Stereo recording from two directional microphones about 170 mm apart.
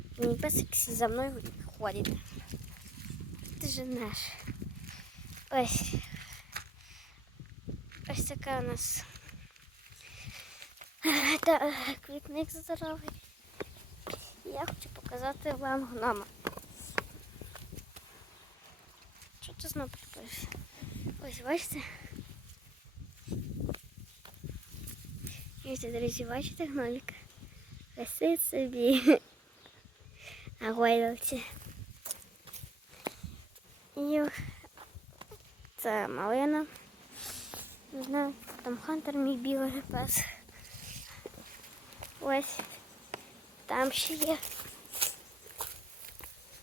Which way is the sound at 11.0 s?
5° right (ahead or behind).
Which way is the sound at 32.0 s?
40° right (ahead or behind).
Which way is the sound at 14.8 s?
5° right (ahead or behind).